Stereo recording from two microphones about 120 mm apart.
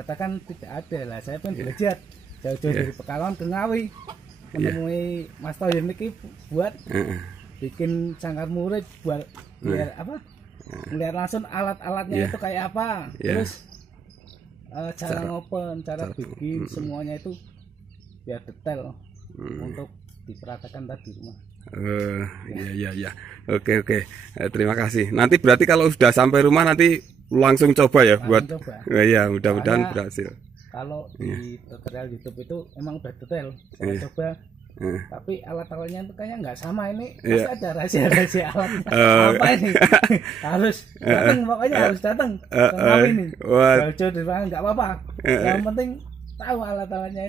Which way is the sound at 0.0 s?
25° left (ahead or behind).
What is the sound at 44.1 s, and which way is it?
Speech, 20° left (ahead or behind).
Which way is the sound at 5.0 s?
20° left (ahead or behind).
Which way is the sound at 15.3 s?
10° left (ahead or behind).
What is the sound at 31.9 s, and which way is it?
Speech, 25° left (ahead or behind).